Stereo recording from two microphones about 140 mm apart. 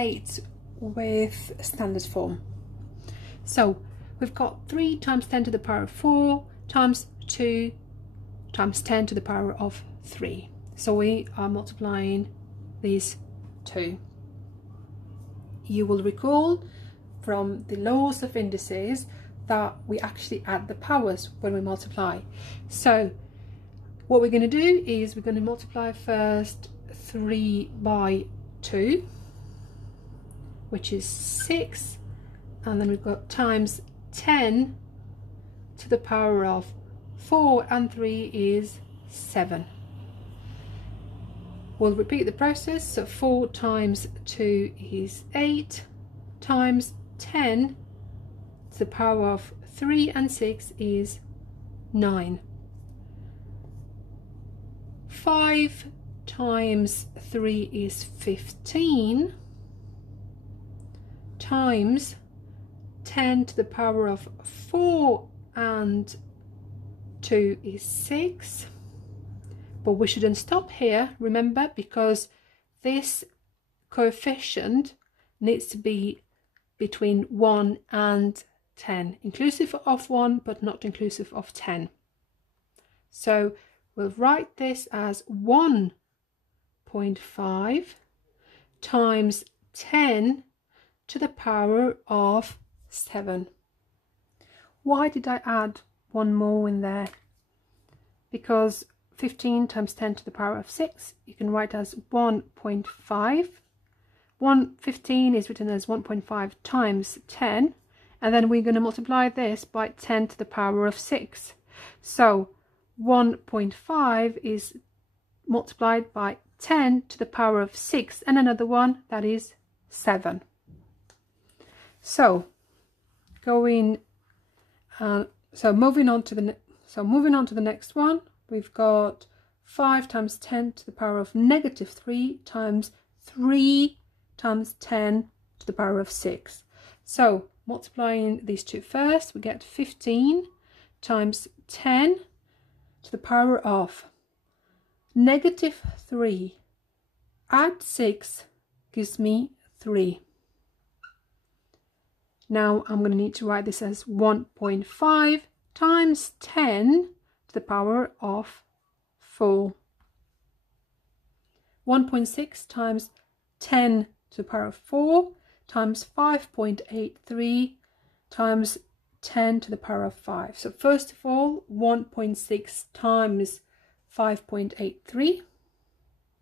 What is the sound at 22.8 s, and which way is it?
A woman's voice, 70° left (ahead or behind).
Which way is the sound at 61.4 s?
70° left (ahead or behind).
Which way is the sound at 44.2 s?
70° left (ahead or behind).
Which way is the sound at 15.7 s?
50° left (ahead or behind).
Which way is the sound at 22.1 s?
45° left (ahead or behind).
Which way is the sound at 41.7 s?
70° left (ahead or behind).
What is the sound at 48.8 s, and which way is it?
A woman's voice, 75° left (ahead or behind).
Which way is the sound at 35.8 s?
85° left.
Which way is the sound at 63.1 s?
70° left (ahead or behind).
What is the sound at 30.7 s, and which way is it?
A woman's voice, 75° left (ahead or behind).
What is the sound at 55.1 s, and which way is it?
A woman's voice, 70° left (ahead or behind).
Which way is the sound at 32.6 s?
75° left (ahead or behind).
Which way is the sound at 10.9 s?
70° left (ahead or behind).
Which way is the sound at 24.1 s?
70° left (ahead or behind).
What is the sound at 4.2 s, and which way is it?
A woman's voice, 90° left.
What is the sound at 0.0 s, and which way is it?
A woman's voice, 20° left (ahead or behind).